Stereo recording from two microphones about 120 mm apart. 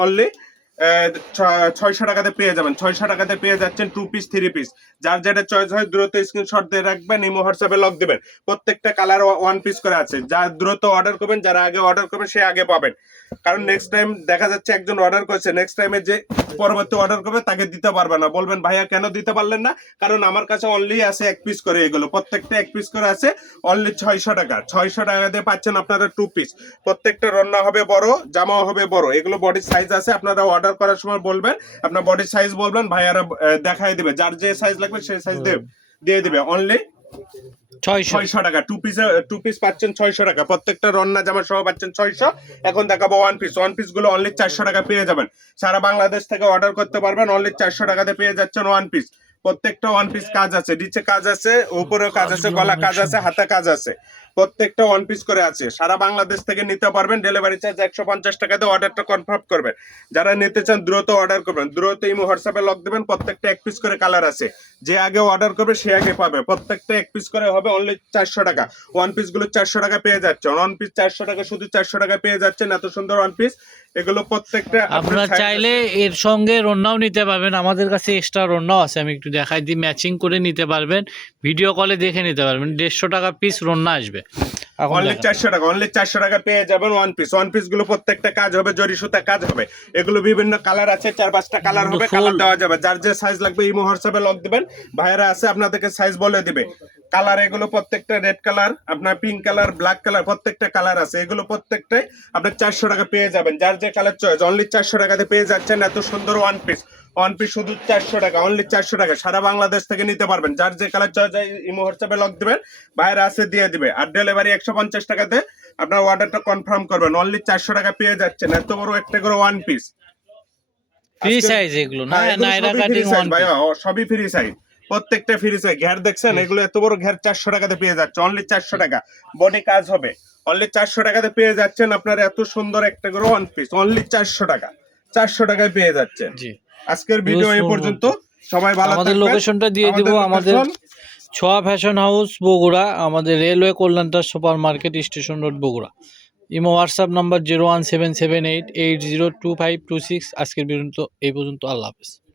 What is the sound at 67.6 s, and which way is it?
Speech, 40° left (ahead or behind).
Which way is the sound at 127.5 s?
30° left (ahead or behind).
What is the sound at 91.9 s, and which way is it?
Speech, 10° left (ahead or behind).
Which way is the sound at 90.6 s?
45° left (ahead or behind).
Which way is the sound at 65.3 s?
30° left (ahead or behind).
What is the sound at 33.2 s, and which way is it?
Speech, 15° left (ahead or behind).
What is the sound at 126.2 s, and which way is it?
Speech, 75° left (ahead or behind).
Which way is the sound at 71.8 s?
25° left (ahead or behind).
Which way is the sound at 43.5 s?
15° left (ahead or behind).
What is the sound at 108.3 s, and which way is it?
Speech, 35° left (ahead or behind).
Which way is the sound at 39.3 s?
65° left (ahead or behind).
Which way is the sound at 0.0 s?
30° left (ahead or behind).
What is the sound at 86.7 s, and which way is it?
Speech, 50° left (ahead or behind).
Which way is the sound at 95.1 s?
30° left (ahead or behind).